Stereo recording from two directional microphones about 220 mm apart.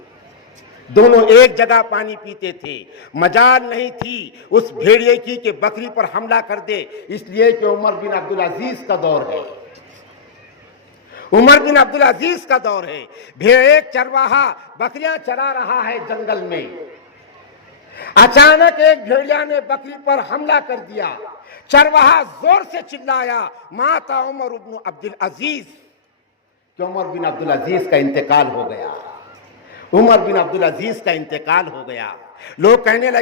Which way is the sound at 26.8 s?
45° left (ahead or behind).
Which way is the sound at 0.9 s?
55° left (ahead or behind).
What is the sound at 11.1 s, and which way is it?
A man's voice, 45° left (ahead or behind).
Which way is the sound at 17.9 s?
45° left (ahead or behind).